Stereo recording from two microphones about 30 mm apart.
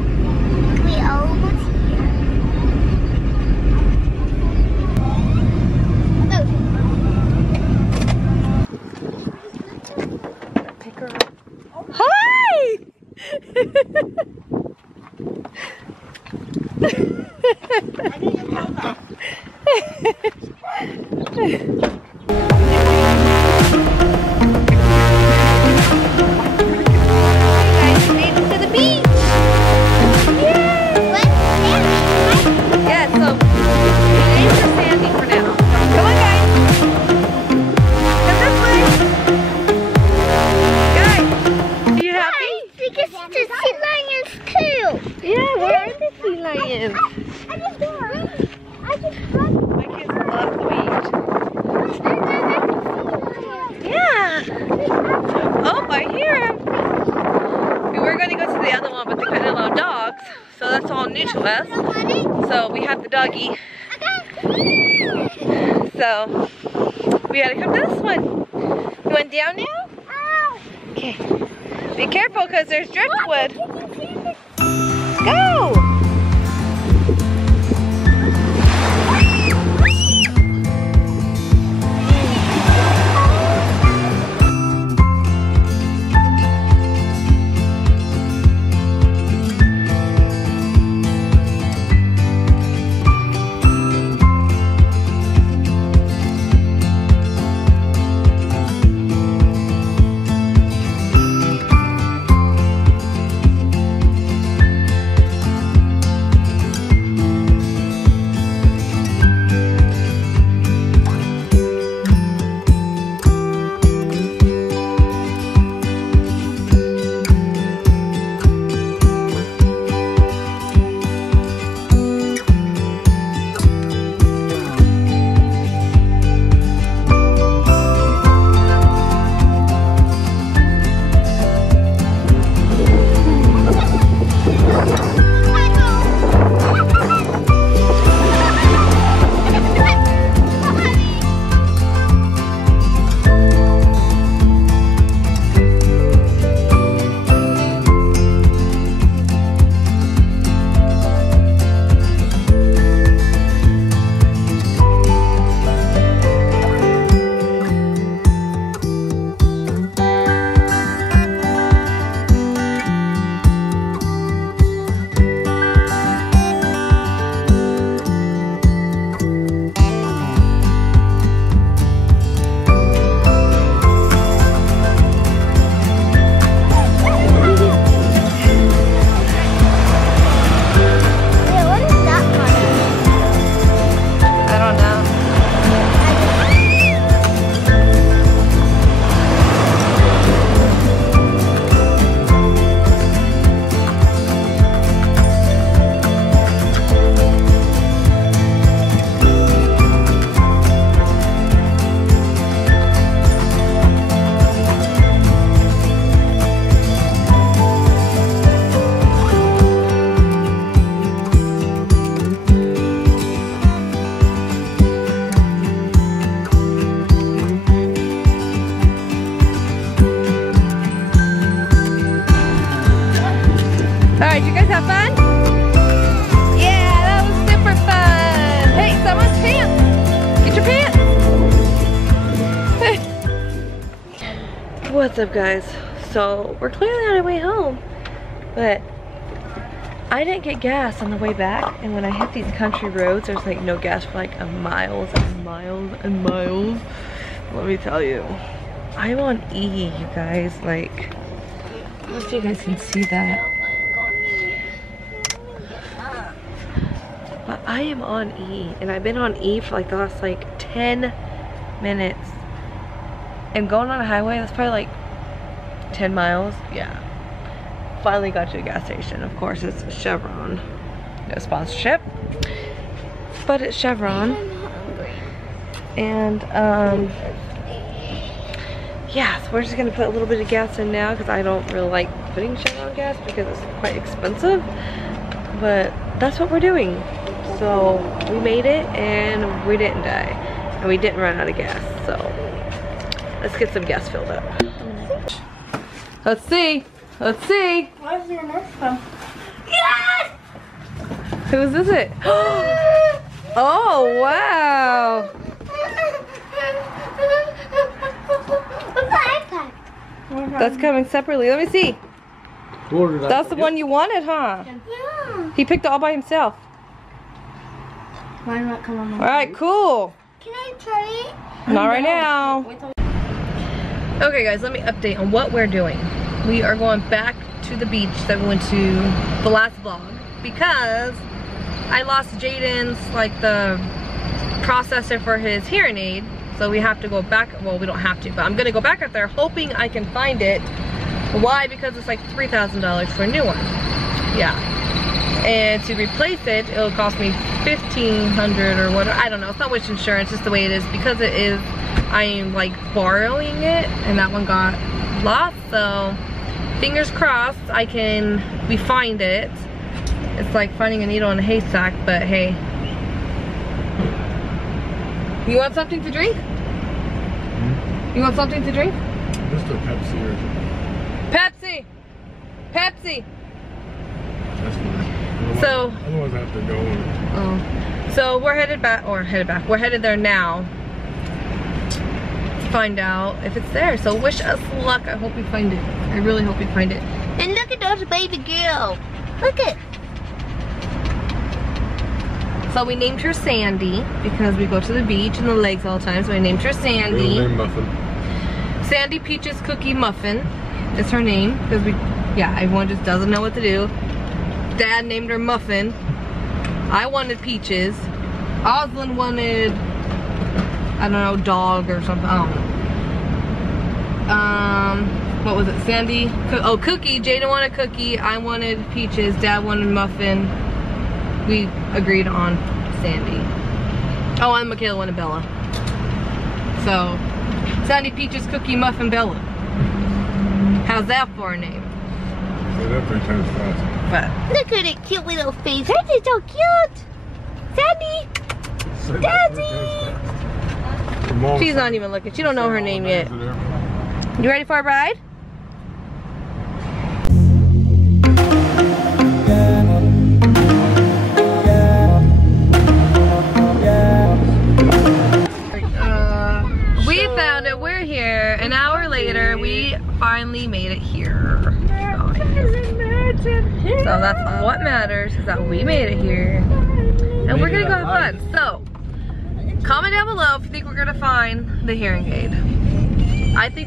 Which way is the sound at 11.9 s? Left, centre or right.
Left.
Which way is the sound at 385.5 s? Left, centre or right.
Centre.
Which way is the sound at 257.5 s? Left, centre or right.
Centre.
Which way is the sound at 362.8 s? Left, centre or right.
Left.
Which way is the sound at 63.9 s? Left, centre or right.
Left.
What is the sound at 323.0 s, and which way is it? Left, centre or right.
Vehicle, centre.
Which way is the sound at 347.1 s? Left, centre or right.
Left.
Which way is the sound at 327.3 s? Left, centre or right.
Left.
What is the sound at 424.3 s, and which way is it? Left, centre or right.
Speech, centre.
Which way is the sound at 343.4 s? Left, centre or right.
Left.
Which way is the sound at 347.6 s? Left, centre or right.
Left.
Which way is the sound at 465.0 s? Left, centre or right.
Centre.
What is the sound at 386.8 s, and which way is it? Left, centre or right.
Speech, left.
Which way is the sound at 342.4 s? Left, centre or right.
Centre.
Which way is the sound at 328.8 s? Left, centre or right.
Left.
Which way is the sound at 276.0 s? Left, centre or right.
Centre.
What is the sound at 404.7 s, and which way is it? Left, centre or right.
Speech, left.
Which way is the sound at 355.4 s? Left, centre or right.
Centre.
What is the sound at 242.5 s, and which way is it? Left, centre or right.
Speech, left.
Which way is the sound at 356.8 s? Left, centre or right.
Left.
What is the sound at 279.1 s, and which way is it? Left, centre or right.
Speech, centre.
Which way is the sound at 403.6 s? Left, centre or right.
Centre.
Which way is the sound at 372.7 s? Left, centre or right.
Left.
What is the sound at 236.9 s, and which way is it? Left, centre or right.
Cat, centre.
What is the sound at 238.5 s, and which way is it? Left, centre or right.
Speech, left.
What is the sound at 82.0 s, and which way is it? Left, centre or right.
Music, centre.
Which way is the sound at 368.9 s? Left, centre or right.
Centre.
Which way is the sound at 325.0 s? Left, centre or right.
Centre.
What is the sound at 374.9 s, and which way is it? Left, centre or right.
Vehicle, left.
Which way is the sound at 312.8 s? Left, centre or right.
Left.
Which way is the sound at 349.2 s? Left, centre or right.
Left.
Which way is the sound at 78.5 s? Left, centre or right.
Right.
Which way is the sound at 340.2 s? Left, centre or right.
Left.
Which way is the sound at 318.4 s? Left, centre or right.
Centre.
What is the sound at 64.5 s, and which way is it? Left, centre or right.
Wild animals, left.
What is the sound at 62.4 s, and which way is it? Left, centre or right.
Speech, centre.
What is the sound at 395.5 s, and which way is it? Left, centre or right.
Speech, left.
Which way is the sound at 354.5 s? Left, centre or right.
Centre.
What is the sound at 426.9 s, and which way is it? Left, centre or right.
Speech, centre.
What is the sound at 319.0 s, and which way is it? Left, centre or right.
Speech, centre.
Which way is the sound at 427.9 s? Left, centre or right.
Centre.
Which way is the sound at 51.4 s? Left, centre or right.
Centre.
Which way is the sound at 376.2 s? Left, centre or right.
Centre.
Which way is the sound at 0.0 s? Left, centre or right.
Centre.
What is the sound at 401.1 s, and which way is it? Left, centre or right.
Speech, centre.